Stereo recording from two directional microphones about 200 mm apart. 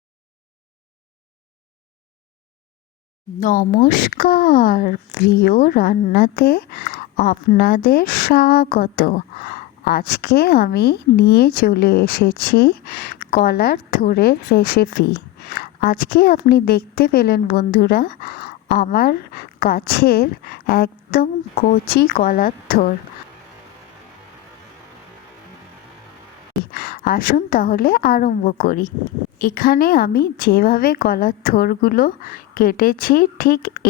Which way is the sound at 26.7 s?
45° left (ahead or behind).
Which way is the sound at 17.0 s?
50° left (ahead or behind).